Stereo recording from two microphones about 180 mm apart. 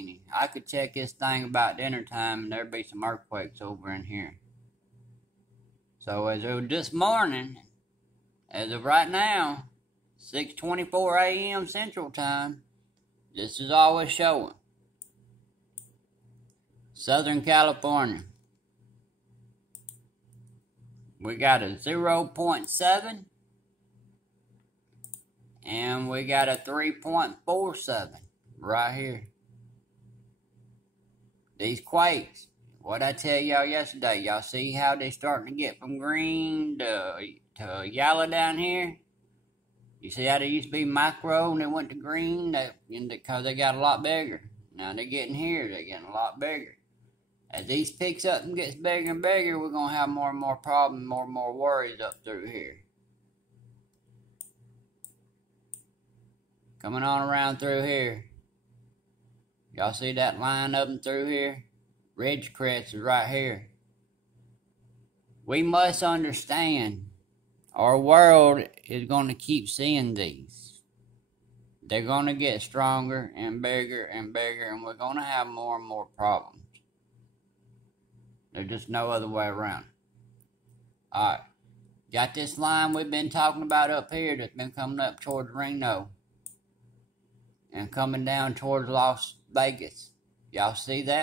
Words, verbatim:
I could check this thing about dinner time and there'd be some earthquakes over in here. So as of this morning, as of right now, six twenty-four a m Central Time, this is all it's showing. Southern California. We got a zero point seven. And we got a three point four seven right here. These quakes, what I tell y'all yesterday, y'all see how they starting to get from green to, to yellow down here? You see how they used to be micro and they went to green because they got a lot bigger. Now they're getting here, they're getting a lot bigger. As these picks up and gets bigger and bigger, we're going to have more and more problems, more and more worries up through here. Coming on around through here. Y'all see that line up and through here? Ridgecrest is right here. We must understand our world is going to keep seeing these. They're going to get stronger and bigger and bigger, and we're going to have more and more problems. There's just no other way around. Alright. Got this line we've been talking about up here that's been coming up towards Reno. And coming down towards Las Vegas. Y'all see that?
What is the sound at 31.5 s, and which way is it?
Speech, 20° right (ahead or behind).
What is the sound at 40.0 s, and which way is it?
Speech, 10° right (ahead or behind).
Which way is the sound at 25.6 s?
10° right (ahead or behind).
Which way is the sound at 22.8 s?
10° right (ahead or behind).